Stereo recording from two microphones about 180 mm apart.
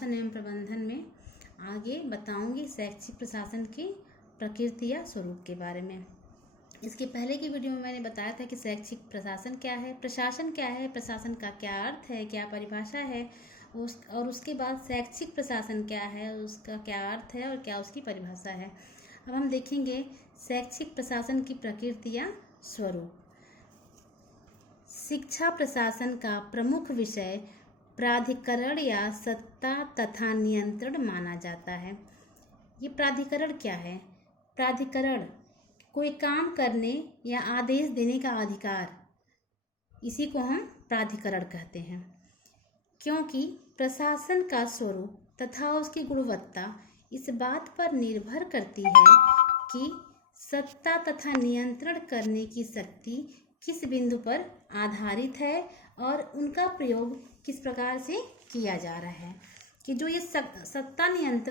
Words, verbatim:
एवं प्रबंधन में आगे बताऊंगी शैक्षिक प्रशासन की प्रकृति या स्वरूप के बारे में। इसके पहले की वीडियो में मैंने बताया था कि शैक्षिक प्रशासन क्या है, प्रशासन क्या है, प्रशासन का क्या अर्थ है, क्या परिभाषा है, उस और उसके बाद शैक्षिक प्रशासन क्या है, उसका क्या अर्थ है और क्या उसकी परिभाषा है। अब हम देखेंगे शैक्षिक प्रशासन की प्रकृति या स्वरूप। शिक्षा प्रशासन का प्रमुख विषय प्राधिकरण या सत्ता तथा नियंत्रण माना जाता है। ये प्राधिकरण क्या है? प्राधिकरण कोई काम करने या आदेश देने का अधिकार, इसी को हम प्राधिकरण कहते हैं। क्योंकि प्रशासन का स्वरूप तथा उसकी गुणवत्ता इस बात पर निर्भर करती है कि सत्ता तथा नियंत्रण करने की शक्ति किस बिंदु पर आधारित है और उनका प्रयोग किस प्रकार से किया जा रहा है। कि जो ये सत्ता नियंत्रण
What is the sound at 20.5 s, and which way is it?
A woman's voice, 60° left (ahead or behind).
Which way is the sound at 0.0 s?
60° left (ahead or behind).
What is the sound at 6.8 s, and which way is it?
A woman's voice, 65° left (ahead or behind).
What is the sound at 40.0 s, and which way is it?
A woman's voice, 55° left (ahead or behind).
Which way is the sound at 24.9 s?
60° left (ahead or behind).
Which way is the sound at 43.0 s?
55° left (ahead or behind).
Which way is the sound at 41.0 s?
55° left (ahead or behind).